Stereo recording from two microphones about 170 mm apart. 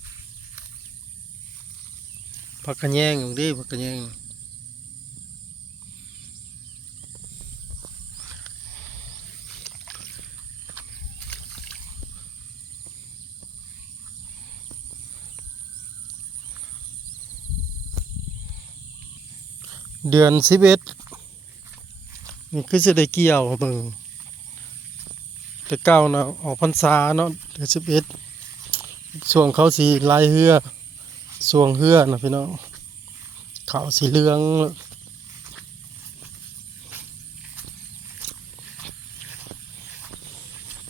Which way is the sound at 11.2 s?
5° left (ahead or behind).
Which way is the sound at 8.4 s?
10° left (ahead or behind).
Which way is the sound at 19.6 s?
20° right (ahead or behind).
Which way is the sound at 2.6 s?
10° left (ahead or behind).